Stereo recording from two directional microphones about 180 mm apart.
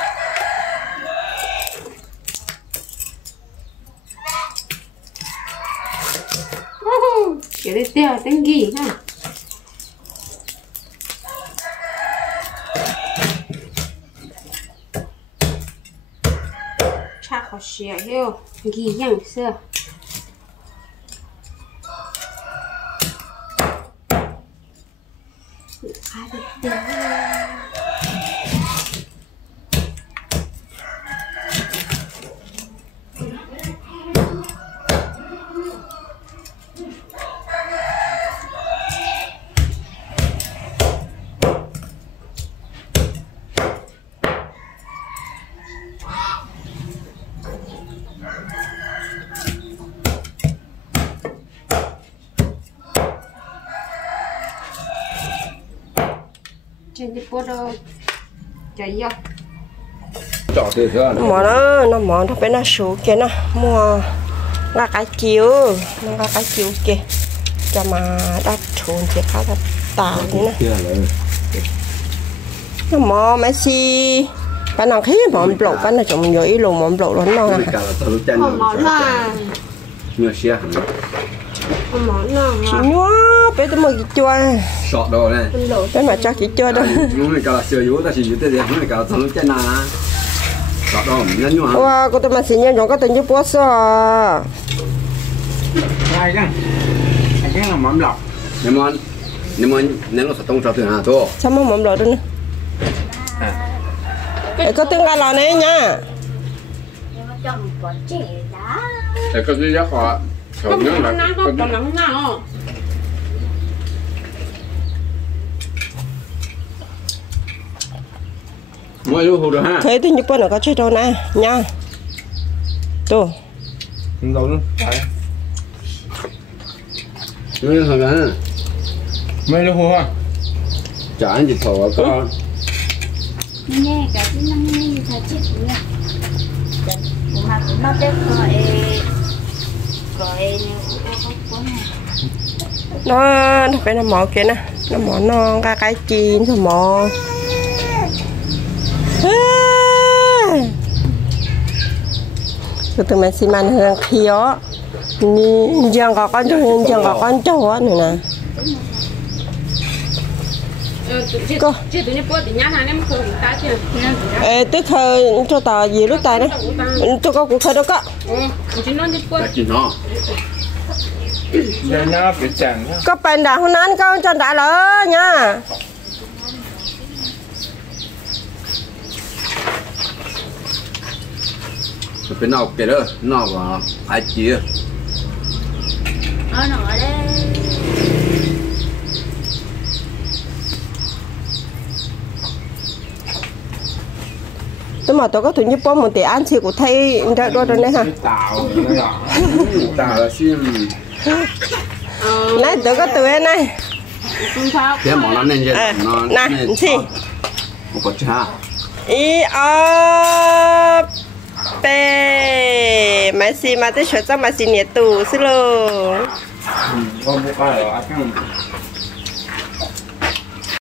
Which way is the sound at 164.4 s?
35° left (ahead or behind).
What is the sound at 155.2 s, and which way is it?
Speech, 20° left (ahead or behind).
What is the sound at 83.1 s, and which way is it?
Speech, 35° left (ahead or behind).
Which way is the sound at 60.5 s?
Centre (ahead or behind).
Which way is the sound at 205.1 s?
15° right (ahead or behind).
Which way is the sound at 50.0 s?
10° left (ahead or behind).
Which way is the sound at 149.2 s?
30° left (ahead or behind).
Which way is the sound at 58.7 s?
Centre (ahead or behind).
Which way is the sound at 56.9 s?
5° right (ahead or behind).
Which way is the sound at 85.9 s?
20° left (ahead or behind).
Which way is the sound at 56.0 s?
10° left (ahead or behind).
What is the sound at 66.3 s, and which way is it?
Speech, 5° right (ahead or behind).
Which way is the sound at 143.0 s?
10° left (ahead or behind).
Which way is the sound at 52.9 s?
5° left (ahead or behind).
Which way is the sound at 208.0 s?
15° right (ahead or behind).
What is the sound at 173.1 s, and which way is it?
A woman's voice, 15° left (ahead or behind).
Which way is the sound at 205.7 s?
5° left (ahead or behind).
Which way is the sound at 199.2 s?
15° left (ahead or behind).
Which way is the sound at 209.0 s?
5° left (ahead or behind).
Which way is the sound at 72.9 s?
15° left (ahead or behind).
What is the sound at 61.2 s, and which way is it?
Speech, 10° left (ahead or behind).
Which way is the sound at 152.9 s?
20° left (ahead or behind).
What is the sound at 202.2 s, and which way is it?
Speech, 25° left (ahead or behind).